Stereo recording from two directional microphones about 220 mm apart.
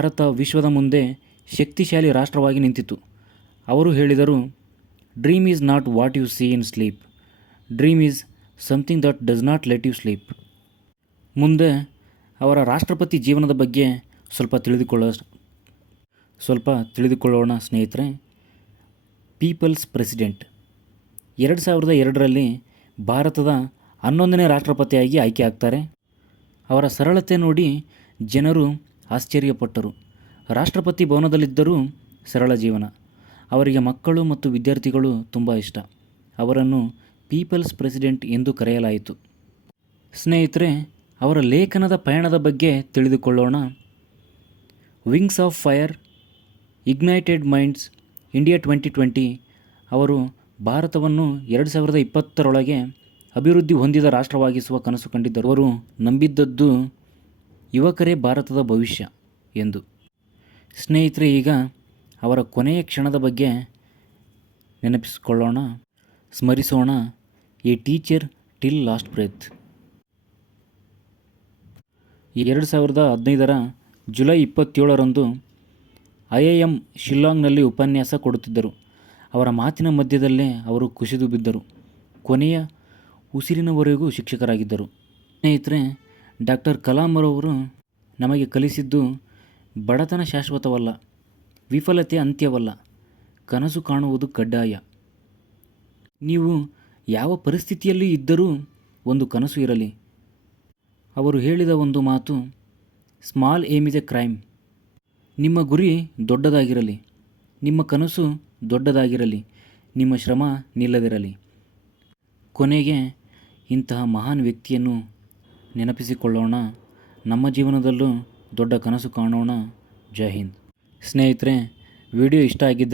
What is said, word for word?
ಭಾರತ ವಿಶ್ವದ ಮುಂದೆ ಶಕ್ತಿಶಾಲಿ ರಾಷ್ಟ್ರವಾಗಿ ನಿಂತಿತು. ಅವರು ಹೇಳಿದರು, dream is not what U C in sleep, dream is something that does not let you sleep. ಮುಂದೆ ಅವರ ರಾಷ್ಟ್ರಪತಿ ಜೀವನದ ಬಗ್ಗೆ ಸ್ವಲ್ಪ ತಿಳಿದುಕೊಳ್ಳ ಸ್ವಲ್ಪ ತಿಳಿದುಕೊಳ್ಳೋಣ ಸ್ನೇಹಿತರೆ. People's president. ಎರಡು ಸಾವಿರದ ಎರಡರಲ್ಲಿ ಭಾರತದ ಹನ್ನೊಂದನೇ ರಾಷ್ಟ್ರಪತಿಯಾಗಿ ಆಯ್ಕೆ ಆಗ್ತಾರೆ. ಅವರ ಸರಳತೆ ನೋಡಿ ಜನರು ಆಶ್ಚರ್ಯಪಟ್ಟರು. ರಾಷ್ಟ್ರಪತಿ ಭವನದಲ್ಲಿದ್ದರೂ ಸರಳ ಜೀವನ. ಅವರಿಗೆ ಮಕ್ಕಳು ಮತ್ತು ವಿದ್ಯಾರ್ಥಿಗಳು ತುಂಬ ಇಷ್ಟ. ಅವರನ್ನು ಪೀಪಲ್ಸ್ ಪ್ರೆಸಿಡೆಂಟ್ ಎಂದು ಕರೆಯಲಾಯಿತು. ಸ್ನೇಹಿತರೆ, ಅವರ ಲೇಖನದ ಪಯಣದ ಬಗ್ಗೆ ತಿಳಿದುಕೊಳ್ಳೋಣ. Wings of fire, ignited minds, India twenty twenty. ಅವರು ಭಾರತವನ್ನು ಎರಡು ಸಾವಿರದ ಇಪ್ಪತ್ತರೊಳಗೆ ಅಭಿವೃದ್ಧಿ ಹೊಂದಿದ ರಾಷ್ಟ್ರವಾಗಿಸುವ ಕನಸು ಕಂಡಿದ್ದರು. ಅವರು ನಂಬಿದ್ದದ್ದು ಯುವಕರೇ ಭಾರತದ ಭವಿಷ್ಯ ಎಂದು. ಸ್ನೇಹಿತರೆ, ಈಗ ಅವರ ಕೊನೆಯ ಕ್ಷಣದ ಬಗ್ಗೆ ನೆನಪಿಸಿಕೊಳ್ಳೋಣ, ಸ್ಮರಿಸೋಣ. A teacher till last breath. ಎರಡು ಸಾವಿರದ ಹದಿನೈದರ ಜುಲೈ ಇಪ್ಪತ್ತೇಳರಂದು ಐ ಐ ಎಮ್ ಶಿಲ್ಲಾಂಗ್ನಲ್ಲಿ ಉಪನ್ಯಾಸ ಕೊಡುತ್ತಿದ್ದರು. ಅವರ ಮಾತಿನ ಮಧ್ಯದಲ್ಲೇ ಅವರು ಕುಸಿದು ಬಿದ್ದರು. ಕೊನೆಯ ಉಸಿರಿನವರೆಗೂ ಶಿಕ್ಷಕರಾಗಿದ್ದರು. ಸ್ನೇಹಿತರೆ, ಡಾಕ್ಟರ್ ಕಲಾಂರವರು ನಮಗೆ ಕಲಿಸಿದ್ದು ಬಡತನ ಶಾಶ್ವತವಲ್ಲ, ವಿಫಲತೆ ಅಂತ್ಯವಲ್ಲ, ಕನಸು ಕಾಣುವುದು ಕಡ್ಡಾಯ. ನೀವು ಯಾವ ಪರಿಸ್ಥಿತಿಯಲ್ಲಿ ಇದ್ದರೂ ಒಂದು ಕನಸು ಇರಲಿ. ಅವರು ಹೇಳಿದ ಒಂದು ಮಾತು, small aim is A crime. ನಿಮ್ಮ ಗುರಿ ದೊಡ್ಡದಾಗಿರಲಿ, ನಿಮ್ಮ ಕನಸು ದೊಡ್ಡದಾಗಿರಲಿ, ನಿಮ್ಮ ಶ್ರಮ ನಿಲ್ಲದಿರಲಿ. ಕೊನೆಗೆ ಇಂತಹ ಮಹಾನ್ ವ್ಯಕ್ತಿಯನ್ನು ನೆನಪಿಸಿಕೊಳ್ಳೋಣ. ನಮ್ಮ ಜೀವನದಲ್ಲೂ ದೊಡ್ಡ ಕನಸು ಕಾಣೋಣ. ಜೈ ಹಿಂದ್. ಸ್ನೇಹಿತರೆ, ವಿಡಿಯೋ ಇಷ್ಟ ಆಗಿದ್ದರೆ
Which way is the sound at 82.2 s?
35° right (ahead or behind).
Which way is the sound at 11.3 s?
40° right (ahead or behind).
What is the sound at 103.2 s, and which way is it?
Speech, 35° right (ahead or behind).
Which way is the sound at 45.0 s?
40° right (ahead or behind).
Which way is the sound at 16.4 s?
35° right (ahead or behind).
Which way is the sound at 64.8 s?
35° right (ahead or behind).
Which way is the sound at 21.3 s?
35° right (ahead or behind).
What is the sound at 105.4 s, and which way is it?
Speech, 40° right (ahead or behind).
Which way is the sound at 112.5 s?
40° right (ahead or behind).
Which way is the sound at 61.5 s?
40° right (ahead or behind).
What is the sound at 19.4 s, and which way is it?
A man's voice, 35° right (ahead or behind).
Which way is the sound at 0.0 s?
40° right (ahead or behind).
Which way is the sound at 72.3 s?
35° right (ahead or behind).